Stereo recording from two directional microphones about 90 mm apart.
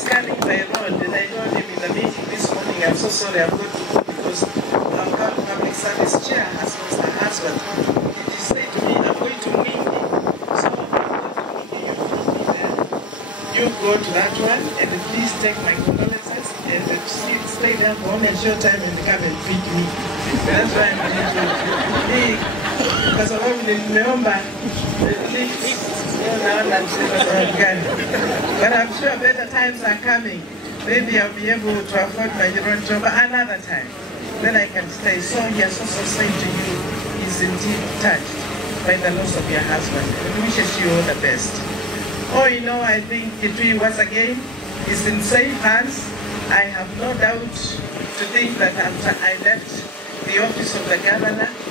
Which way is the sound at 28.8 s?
40° left (ahead or behind).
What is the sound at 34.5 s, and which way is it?
Speech, 40° left (ahead or behind).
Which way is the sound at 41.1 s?
40° left (ahead or behind).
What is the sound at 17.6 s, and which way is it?
Speech, 60° right (ahead or behind).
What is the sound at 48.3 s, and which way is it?
Speech, 40° left (ahead or behind).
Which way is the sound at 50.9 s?
40° left (ahead or behind).